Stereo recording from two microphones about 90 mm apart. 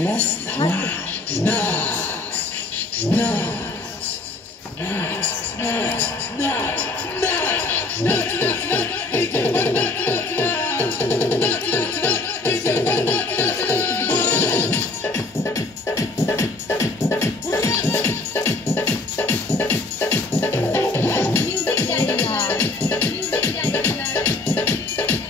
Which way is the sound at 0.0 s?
20° left (ahead or behind).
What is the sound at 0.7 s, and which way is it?
Speech, 15° left (ahead or behind).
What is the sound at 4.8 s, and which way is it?
Music, 25° left (ahead or behind).